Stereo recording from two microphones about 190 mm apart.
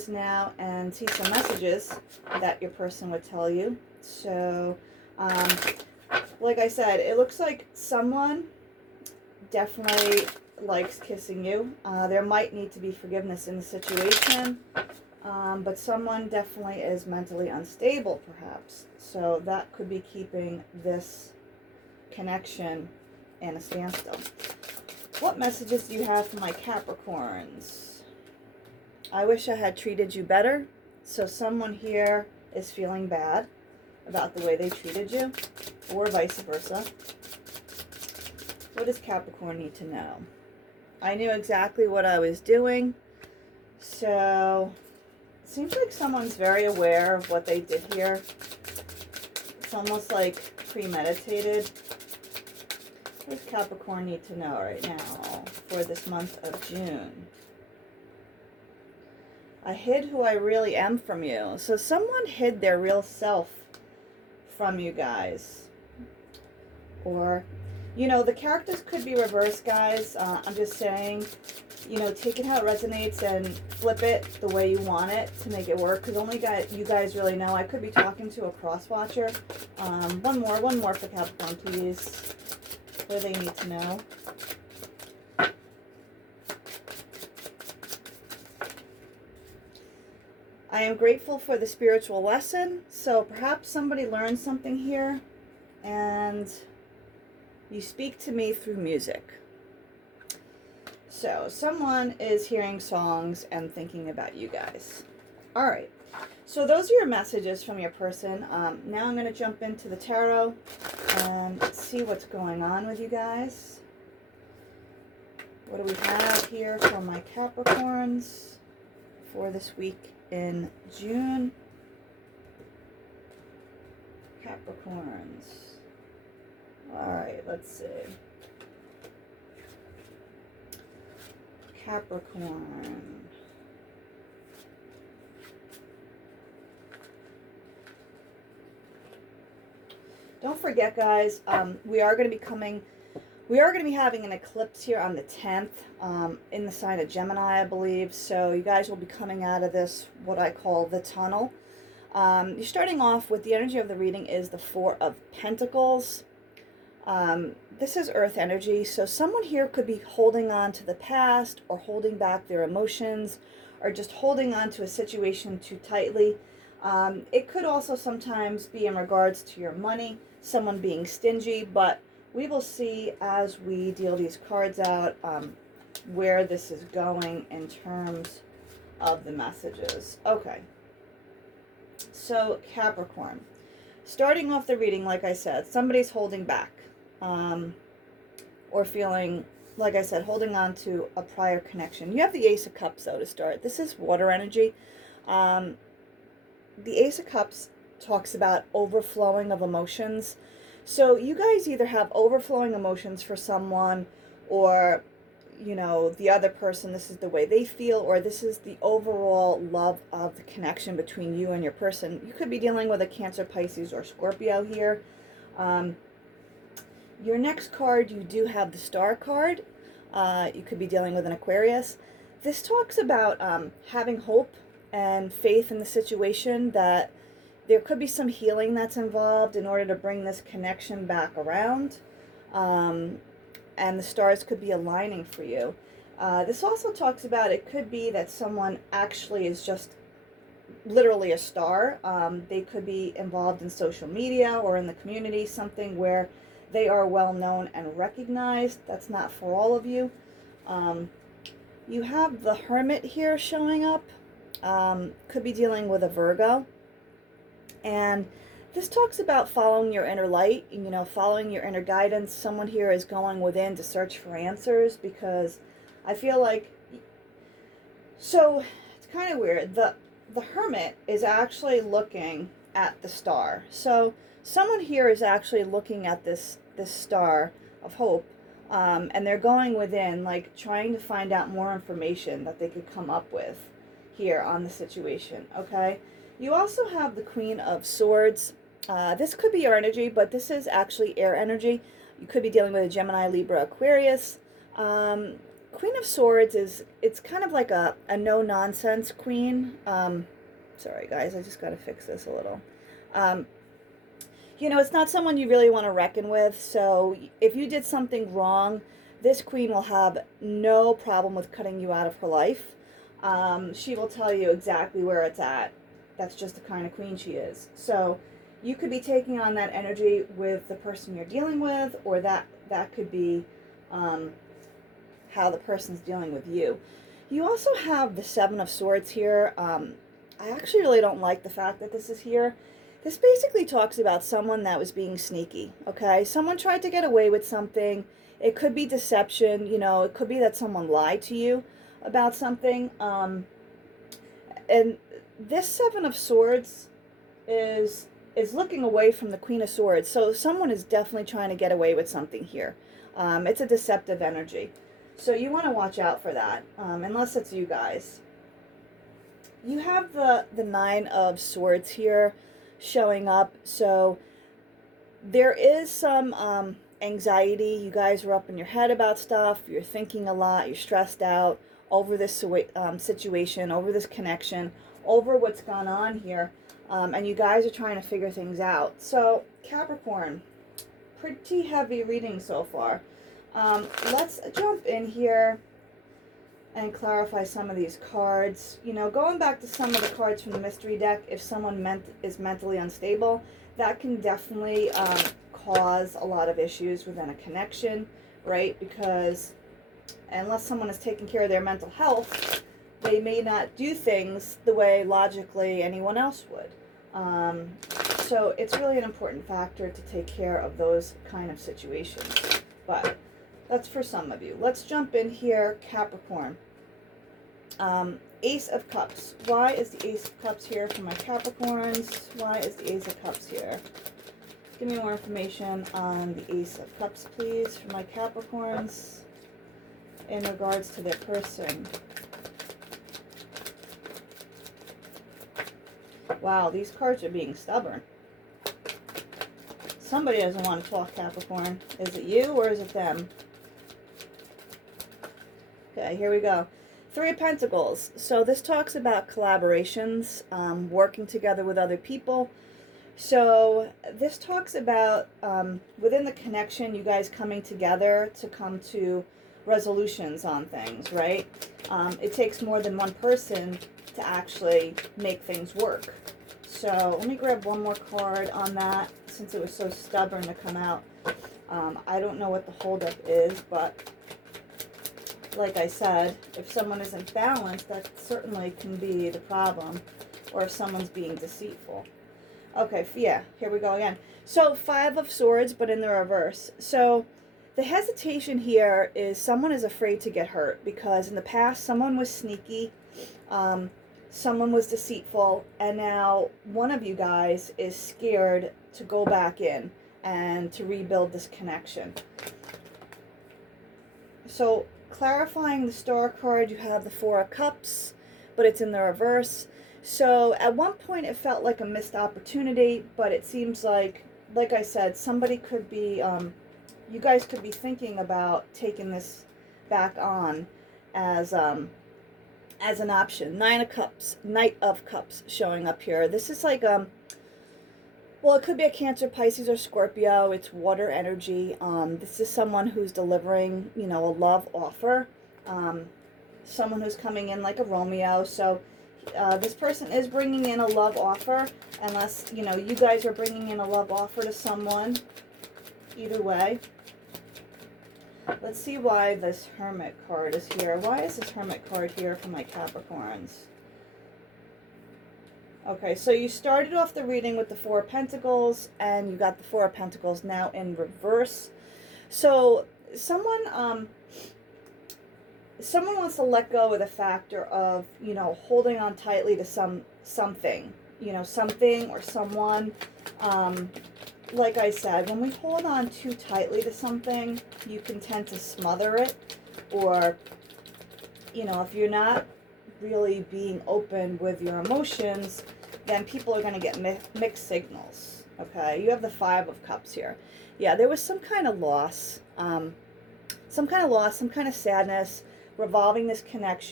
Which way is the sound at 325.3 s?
40° right (ahead or behind).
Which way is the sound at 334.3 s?
35° right (ahead or behind).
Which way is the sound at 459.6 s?
35° right (ahead or behind).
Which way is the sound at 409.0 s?
35° right (ahead or behind).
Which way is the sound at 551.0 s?
20° right (ahead or behind).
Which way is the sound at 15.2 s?
35° right (ahead or behind).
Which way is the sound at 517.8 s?
35° right (ahead or behind).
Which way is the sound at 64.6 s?
35° right (ahead or behind).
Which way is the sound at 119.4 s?
40° right (ahead or behind).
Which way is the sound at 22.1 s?
35° right (ahead or behind).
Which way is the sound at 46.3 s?
35° right (ahead or behind).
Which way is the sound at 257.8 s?
35° right (ahead or behind).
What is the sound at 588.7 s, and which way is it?
Speech, 35° right (ahead or behind).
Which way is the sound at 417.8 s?
35° right (ahead or behind).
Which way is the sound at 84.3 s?
20° right (ahead or behind).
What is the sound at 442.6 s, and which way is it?
A woman's voice, 30° right (ahead or behind).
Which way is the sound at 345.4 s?
35° right (ahead or behind).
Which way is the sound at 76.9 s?
35° right (ahead or behind).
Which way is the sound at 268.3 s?
35° right (ahead or behind).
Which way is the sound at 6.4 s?
35° right (ahead or behind).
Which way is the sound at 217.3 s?
35° right (ahead or behind).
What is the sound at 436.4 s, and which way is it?
A woman's voice, 35° right (ahead or behind).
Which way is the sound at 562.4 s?
40° right (ahead or behind).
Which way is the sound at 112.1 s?
35° right (ahead or behind).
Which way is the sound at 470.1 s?
30° right (ahead or behind).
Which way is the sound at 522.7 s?
35° right (ahead or behind).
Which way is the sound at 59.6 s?
35° right (ahead or behind).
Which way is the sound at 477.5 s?
20° right (ahead or behind).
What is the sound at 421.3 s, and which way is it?
Speech, 20° right (ahead or behind).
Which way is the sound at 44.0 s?
35° right (ahead or behind).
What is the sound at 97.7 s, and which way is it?
Speech, 35° right (ahead or behind).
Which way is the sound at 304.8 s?
35° right (ahead or behind).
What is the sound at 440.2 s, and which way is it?
A woman's voice, 30° right (ahead or behind).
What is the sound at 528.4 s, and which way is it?
Speech, 35° right (ahead or behind).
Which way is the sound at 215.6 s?
35° right (ahead or behind).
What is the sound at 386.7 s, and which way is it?
Speech, 35° right (ahead or behind).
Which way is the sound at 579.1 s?
25° right (ahead or behind).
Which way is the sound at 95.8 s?
40° right (ahead or behind).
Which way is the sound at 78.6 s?
35° right (ahead or behind).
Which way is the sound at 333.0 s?
35° right (ahead or behind).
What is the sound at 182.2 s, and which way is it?
Speech, 35° right (ahead or behind).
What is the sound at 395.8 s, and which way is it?
Speech, 35° right (ahead or behind).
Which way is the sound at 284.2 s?
35° right (ahead or behind).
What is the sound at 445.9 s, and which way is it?
A woman's voice, 35° right (ahead or behind).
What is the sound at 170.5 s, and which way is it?
Speech, 35° right (ahead or behind).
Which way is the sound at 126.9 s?
40° right (ahead or behind).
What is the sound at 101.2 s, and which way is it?
Speech, 35° right (ahead or behind).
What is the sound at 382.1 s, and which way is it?
Speech, 35° right (ahead or behind).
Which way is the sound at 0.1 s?
35° right (ahead or behind).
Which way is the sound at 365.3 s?
35° right (ahead or behind).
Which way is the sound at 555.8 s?
35° right (ahead or behind).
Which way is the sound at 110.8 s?
15° right (ahead or behind).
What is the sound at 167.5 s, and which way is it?
Speech, 30° right (ahead or behind).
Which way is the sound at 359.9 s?
35° right (ahead or behind).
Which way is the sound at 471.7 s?
35° right (ahead or behind).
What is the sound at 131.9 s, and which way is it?
Speech, 30° right (ahead or behind).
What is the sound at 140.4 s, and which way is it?
Speech, 35° right (ahead or behind).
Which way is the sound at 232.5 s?
35° right (ahead or behind).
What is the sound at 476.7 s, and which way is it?
Speech, 25° right (ahead or behind).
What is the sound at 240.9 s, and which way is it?
Speech, 35° right (ahead or behind).